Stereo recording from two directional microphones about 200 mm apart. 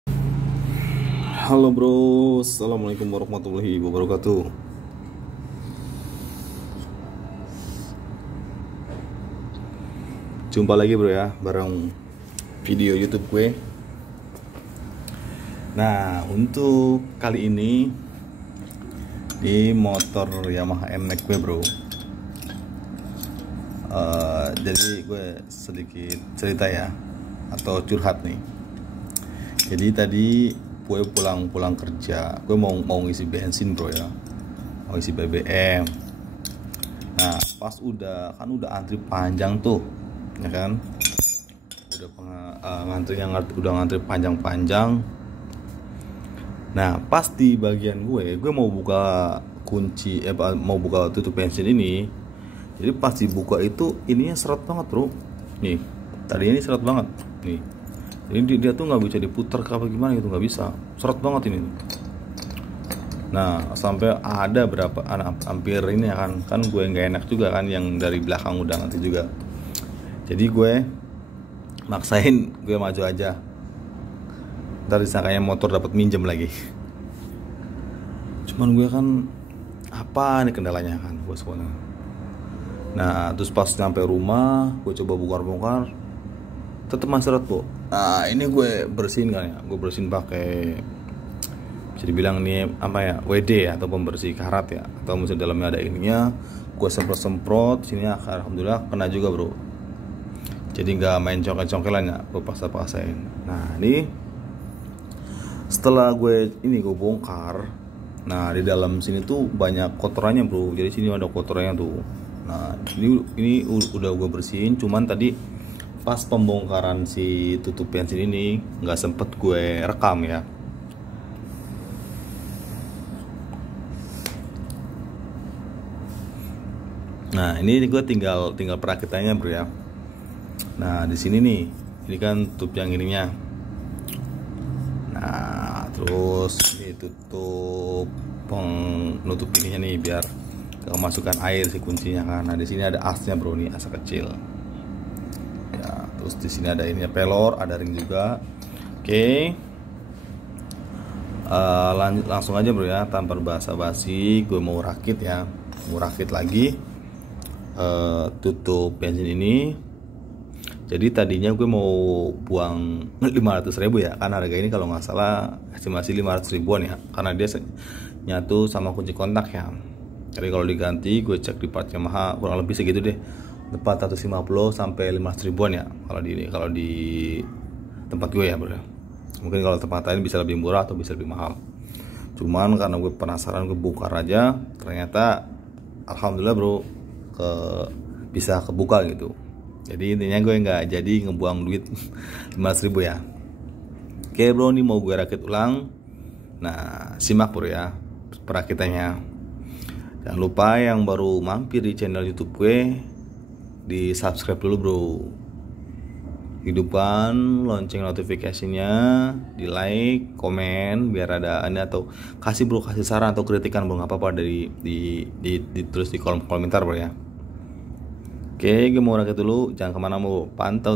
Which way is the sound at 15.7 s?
15° right (ahead or behind).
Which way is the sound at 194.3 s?
10° right (ahead or behind).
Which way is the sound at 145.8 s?
15° right (ahead or behind).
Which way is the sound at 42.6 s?
15° right (ahead or behind).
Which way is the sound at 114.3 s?
15° right (ahead or behind).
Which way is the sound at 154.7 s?
15° right (ahead or behind).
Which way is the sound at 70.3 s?
10° right (ahead or behind).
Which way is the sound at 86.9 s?
10° right (ahead or behind).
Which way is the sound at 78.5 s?
30° right (ahead or behind).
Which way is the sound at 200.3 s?
Centre (ahead or behind).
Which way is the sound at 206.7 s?
5° right (ahead or behind).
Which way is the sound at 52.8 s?
15° right (ahead or behind).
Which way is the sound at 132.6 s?
5° right (ahead or behind).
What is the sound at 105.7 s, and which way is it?
Speech, 15° right (ahead or behind).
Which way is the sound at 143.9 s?
5° right (ahead or behind).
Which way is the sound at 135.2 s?
5° right (ahead or behind).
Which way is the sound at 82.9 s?
Centre (ahead or behind).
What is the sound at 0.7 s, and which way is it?
Mantra, 10° right (ahead or behind).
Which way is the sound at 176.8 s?
5° right (ahead or behind).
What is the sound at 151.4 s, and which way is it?
A man's voice, 10° right (ahead or behind).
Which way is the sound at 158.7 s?
10° right (ahead or behind).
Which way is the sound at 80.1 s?
Centre (ahead or behind).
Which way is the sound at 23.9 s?
15° right (ahead or behind).